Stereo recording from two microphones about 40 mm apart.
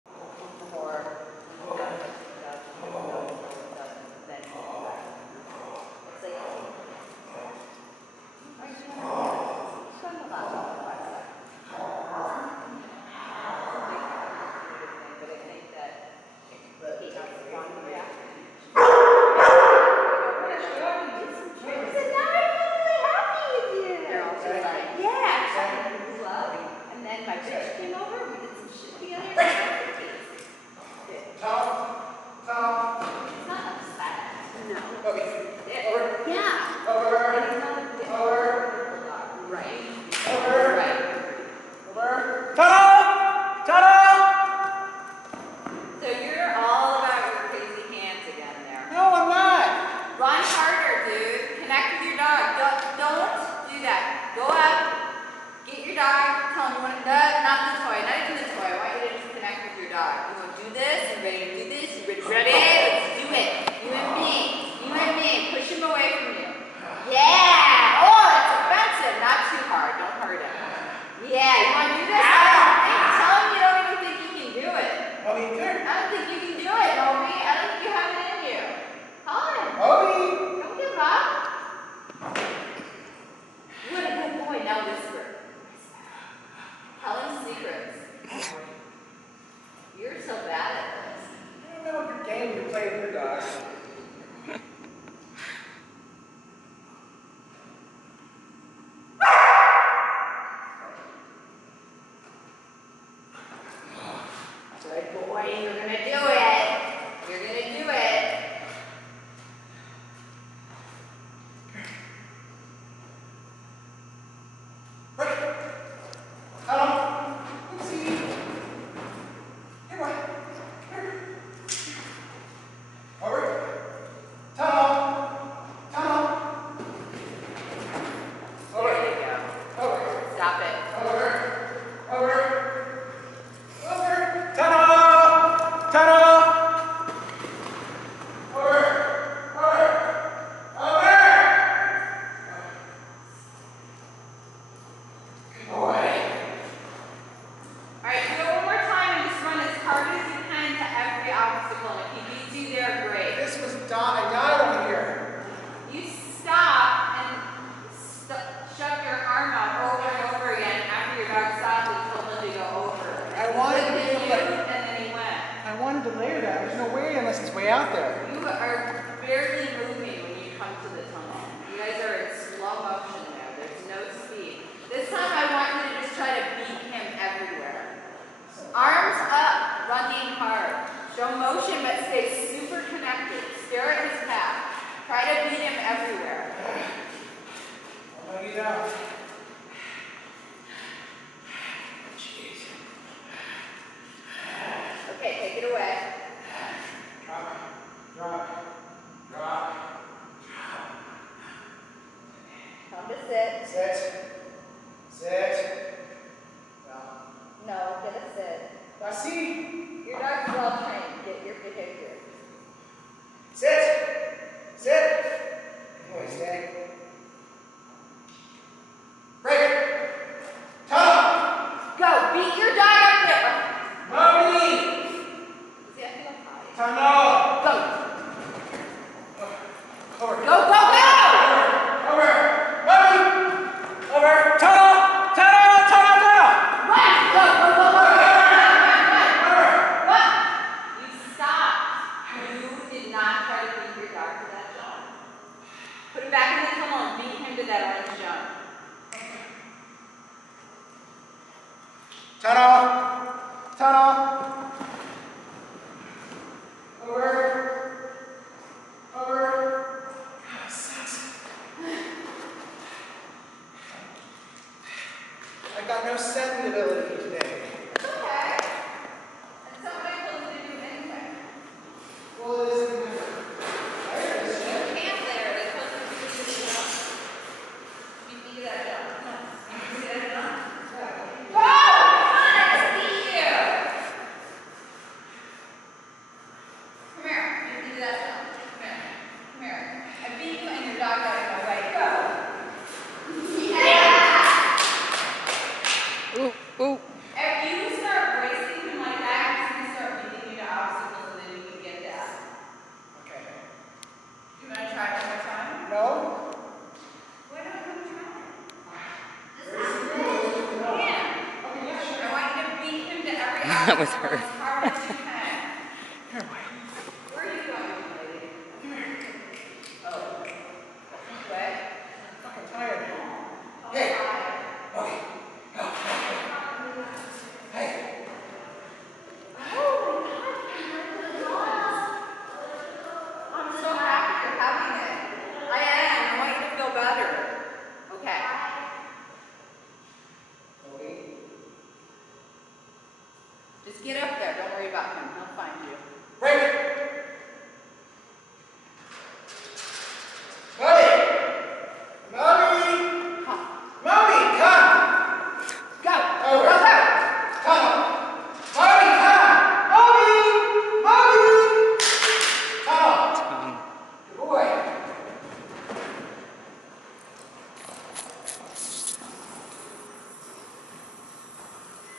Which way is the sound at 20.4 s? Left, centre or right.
Centre.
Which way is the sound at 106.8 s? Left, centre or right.
Centre.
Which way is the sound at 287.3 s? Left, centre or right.
Centre.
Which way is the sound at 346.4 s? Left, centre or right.
Centre.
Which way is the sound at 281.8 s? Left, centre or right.
Centre.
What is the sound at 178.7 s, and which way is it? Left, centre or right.
A woman's voice, left.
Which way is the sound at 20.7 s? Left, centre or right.
Centre.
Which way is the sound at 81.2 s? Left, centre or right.
Centre.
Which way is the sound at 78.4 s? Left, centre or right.
Centre.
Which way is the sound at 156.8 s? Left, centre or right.
Centre.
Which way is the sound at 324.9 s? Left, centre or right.
Left.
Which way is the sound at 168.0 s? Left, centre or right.
Centre.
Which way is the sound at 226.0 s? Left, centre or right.
Left.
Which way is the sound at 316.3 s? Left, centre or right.
Left.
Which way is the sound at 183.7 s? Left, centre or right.
Left.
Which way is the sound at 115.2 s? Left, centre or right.
Centre.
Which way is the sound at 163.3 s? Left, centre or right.
Centre.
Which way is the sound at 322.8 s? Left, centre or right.
Centre.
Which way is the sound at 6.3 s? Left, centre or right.
Centre.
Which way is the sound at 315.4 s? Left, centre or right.
Left.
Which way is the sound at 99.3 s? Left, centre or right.
Centre.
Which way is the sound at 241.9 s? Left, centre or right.
Centre.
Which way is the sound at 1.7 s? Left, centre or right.
Left.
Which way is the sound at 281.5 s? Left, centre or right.
Centre.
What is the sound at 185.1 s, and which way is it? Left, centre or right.
A woman's voice, left.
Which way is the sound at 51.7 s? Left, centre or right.
Right.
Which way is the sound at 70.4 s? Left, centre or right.
Centre.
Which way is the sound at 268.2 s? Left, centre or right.
Centre.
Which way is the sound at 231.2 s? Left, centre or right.
Centre.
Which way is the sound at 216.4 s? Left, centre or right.
Centre.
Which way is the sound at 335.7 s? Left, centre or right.
Left.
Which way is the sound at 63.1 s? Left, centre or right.
Left.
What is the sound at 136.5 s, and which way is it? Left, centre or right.
Music, centre.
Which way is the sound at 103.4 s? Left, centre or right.
Centre.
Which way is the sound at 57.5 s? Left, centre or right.
Centre.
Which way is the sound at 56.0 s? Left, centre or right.
Right.